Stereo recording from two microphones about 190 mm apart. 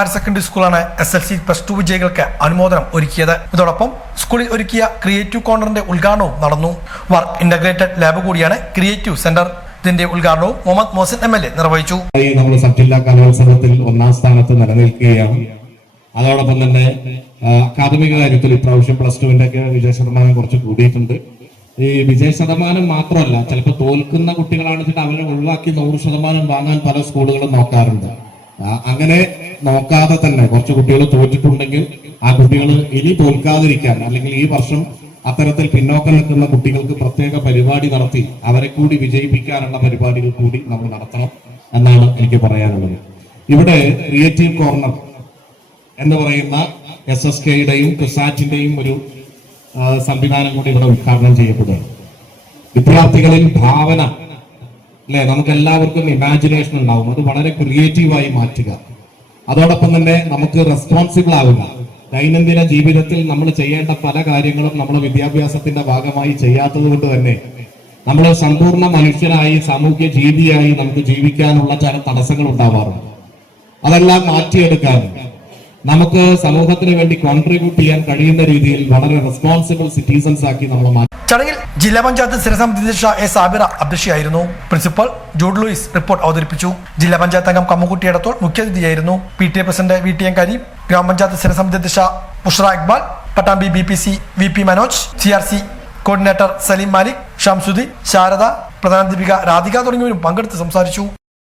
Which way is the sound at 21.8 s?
60° left (ahead or behind).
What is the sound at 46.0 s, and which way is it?
A man's voice, 60° left (ahead or behind).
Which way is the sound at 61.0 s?
60° left (ahead or behind).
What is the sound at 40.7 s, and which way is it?
A man's voice, 55° left (ahead or behind).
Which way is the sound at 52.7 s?
60° left (ahead or behind).